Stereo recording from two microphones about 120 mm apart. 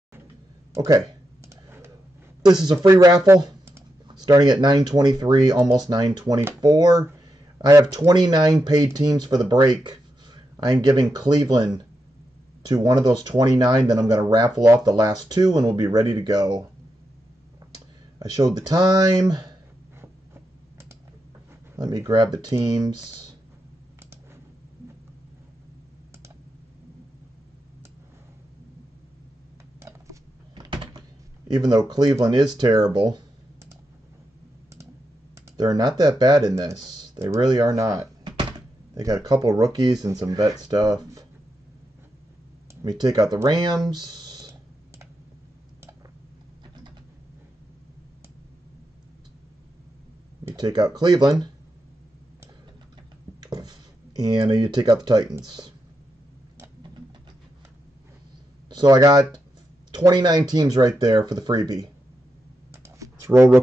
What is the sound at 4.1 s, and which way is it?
Speech, 35° right (ahead or behind).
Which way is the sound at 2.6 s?
40° right (ahead or behind).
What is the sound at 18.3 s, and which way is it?
Speech, 30° right (ahead or behind).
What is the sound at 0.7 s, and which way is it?
Speech, 30° right (ahead or behind).